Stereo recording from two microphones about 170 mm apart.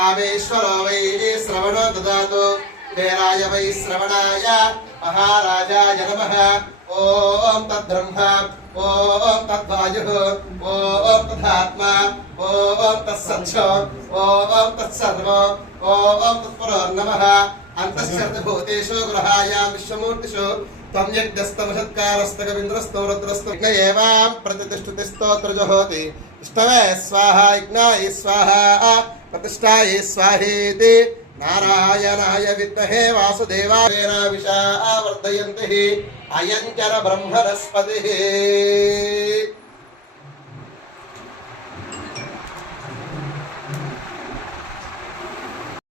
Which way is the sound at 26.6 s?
45° right (ahead or behind).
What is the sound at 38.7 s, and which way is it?
Music, 10° left (ahead or behind).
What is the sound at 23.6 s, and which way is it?
Speech, 55° right (ahead or behind).